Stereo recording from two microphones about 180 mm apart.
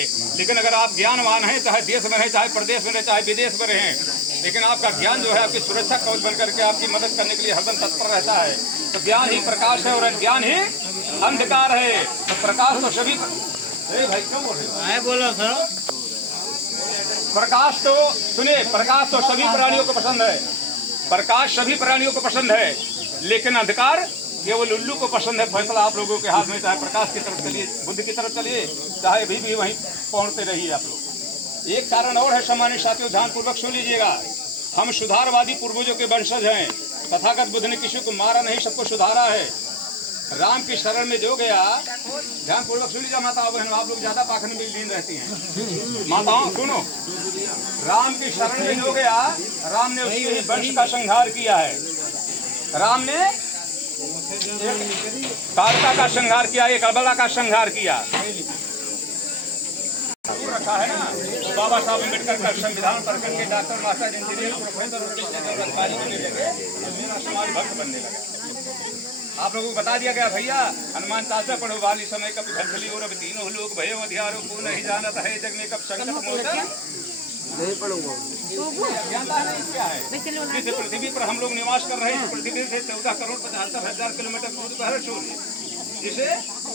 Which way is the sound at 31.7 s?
45° left (ahead or behind).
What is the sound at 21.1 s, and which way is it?
Speech, 20° right (ahead or behind).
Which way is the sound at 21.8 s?
15° right (ahead or behind).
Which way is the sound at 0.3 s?
55° right (ahead or behind).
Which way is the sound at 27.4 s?
15° left (ahead or behind).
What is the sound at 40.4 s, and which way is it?
Speech, 60° left (ahead or behind).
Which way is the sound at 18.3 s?
35° right (ahead or behind).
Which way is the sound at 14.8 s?
5° right (ahead or behind).